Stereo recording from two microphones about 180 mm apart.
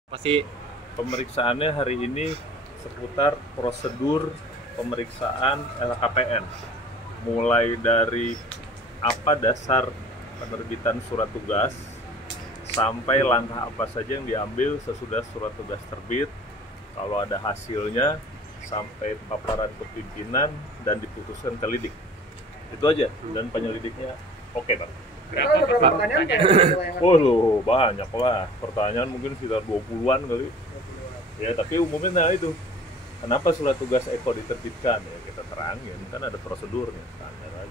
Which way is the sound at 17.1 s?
25° left (ahead or behind).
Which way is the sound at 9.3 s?
15° left (ahead or behind).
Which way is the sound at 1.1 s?
30° left (ahead or behind).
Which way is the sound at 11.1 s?
35° left (ahead or behind).